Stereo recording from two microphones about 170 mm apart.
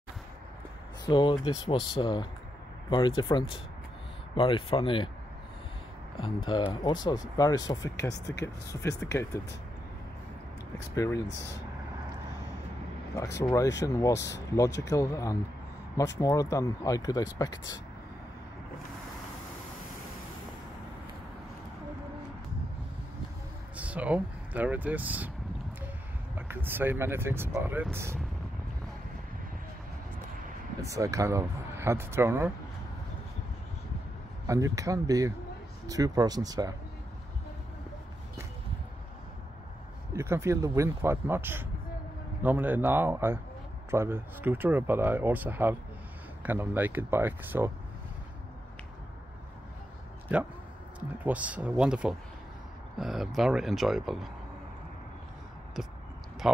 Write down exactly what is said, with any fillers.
So this was uh, very different, very funny, and uh, also very sophisticated, sophisticated experience. The acceleration was logical and much more than I could expect. So there it is. I could say many things about it. It's a kind of head turner, and you can be two persons here. You can feel the wind quite much. Normally now I drive a scooter, but I also have kind of naked bike, so yeah, it was uh, wonderful, uh, very enjoyable.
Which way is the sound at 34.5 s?
20° right (ahead or behind).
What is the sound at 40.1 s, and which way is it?
Speech, 15° right (ahead or behind).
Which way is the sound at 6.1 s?
25° left (ahead or behind).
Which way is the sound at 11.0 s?
20° left (ahead or behind).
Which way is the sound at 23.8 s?
10° right (ahead or behind).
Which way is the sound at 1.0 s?
25° left (ahead or behind).